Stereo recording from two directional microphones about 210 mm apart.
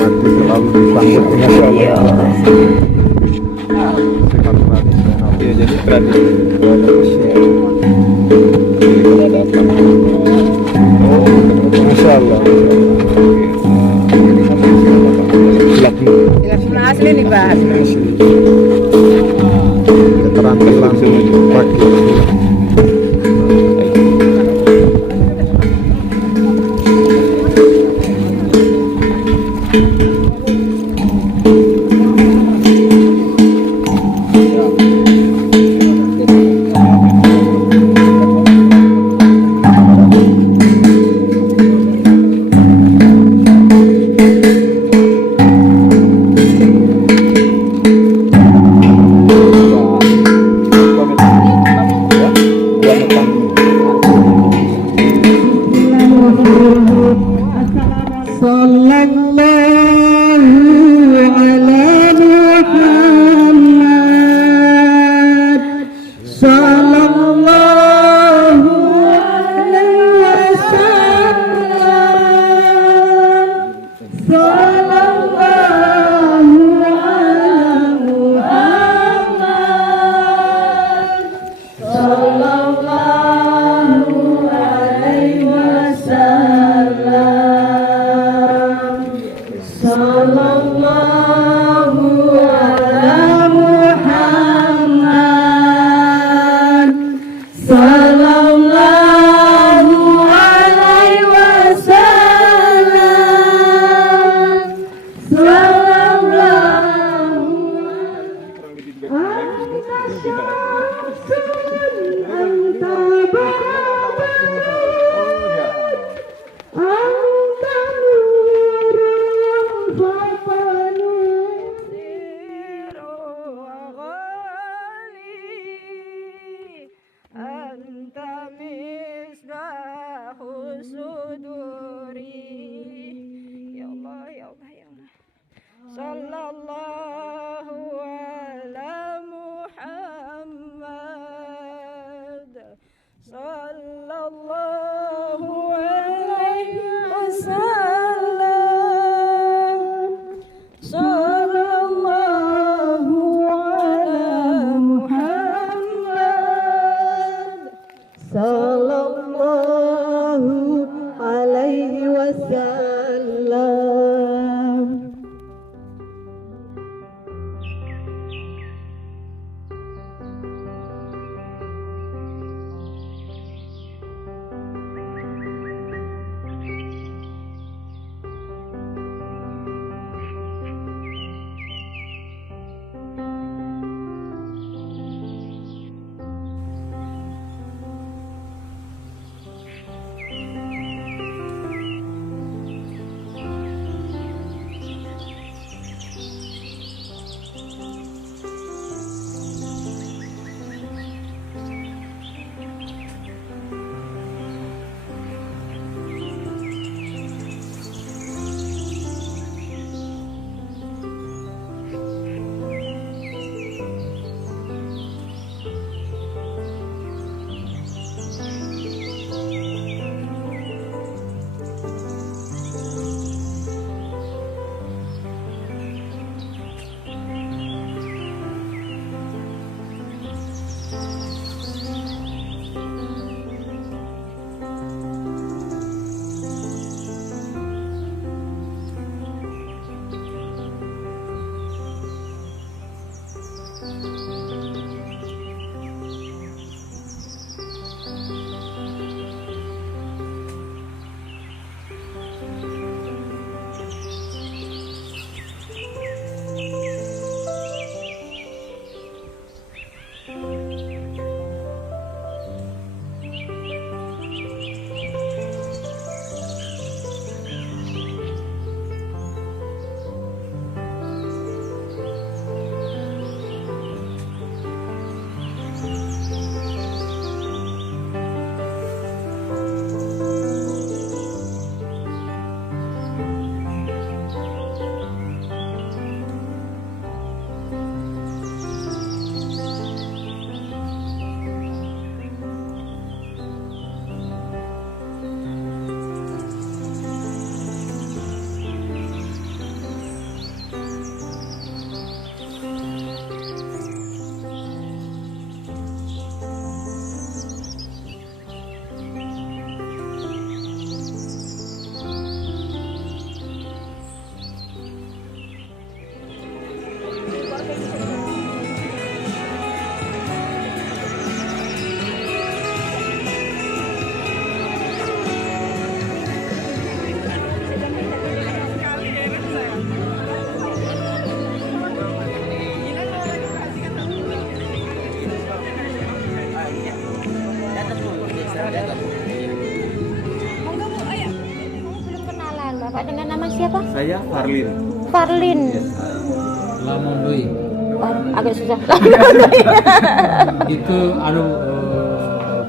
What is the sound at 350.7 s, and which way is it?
A woman's voice, 15° left (ahead or behind).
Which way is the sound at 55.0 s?
50° right (ahead or behind).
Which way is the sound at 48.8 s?
25° right (ahead or behind).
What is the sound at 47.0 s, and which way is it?
Music, 55° right (ahead or behind).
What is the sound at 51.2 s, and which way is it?
Music, centre (ahead or behind).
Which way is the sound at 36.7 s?
5° left (ahead or behind).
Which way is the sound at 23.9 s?
Centre (ahead or behind).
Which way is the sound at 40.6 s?
50° right (ahead or behind).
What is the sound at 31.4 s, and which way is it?
Music, 30° right (ahead or behind).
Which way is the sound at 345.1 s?
Centre (ahead or behind).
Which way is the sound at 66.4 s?
55° right (ahead or behind).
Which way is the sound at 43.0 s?
45° right (ahead or behind).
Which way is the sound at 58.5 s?
30° right (ahead or behind).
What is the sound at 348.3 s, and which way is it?
Speech, 10° right (ahead or behind).